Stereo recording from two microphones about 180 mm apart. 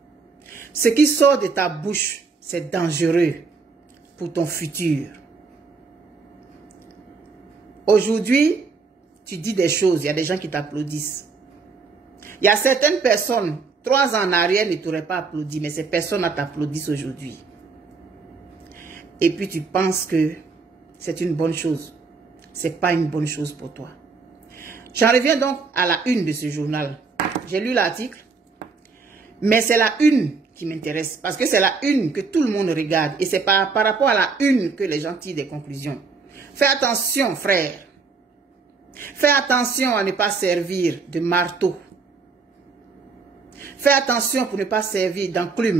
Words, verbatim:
Ce qui sort de ta bouche, c'est dangereux pour ton futur. Aujourd'hui, tu dis des choses, il y a des gens qui t'applaudissent. Il y a certaines personnes, trois ans en arrière, ne t'auraient pas applaudi, mais ces personnes t'applaudissent aujourd'hui. Et puis tu penses que c'est une bonne chose. Ce n'est pas une bonne chose pour toi. J'en reviens donc à la une de ce journal. J'ai lu l'article, mais c'est la une qui m'intéresse. Parce que c'est la une que tout le monde regarde. Et c'est par, par rapport à la une que les gens tirent des conclusions. Fais attention, frère. Fais attention à ne pas servir de marteau. Fais attention pour ne pas servir d'enclume.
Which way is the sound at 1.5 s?
10° left (ahead or behind).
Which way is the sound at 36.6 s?
60° right (ahead or behind).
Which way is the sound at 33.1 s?
55° right (ahead or behind).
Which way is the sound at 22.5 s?
10° left (ahead or behind).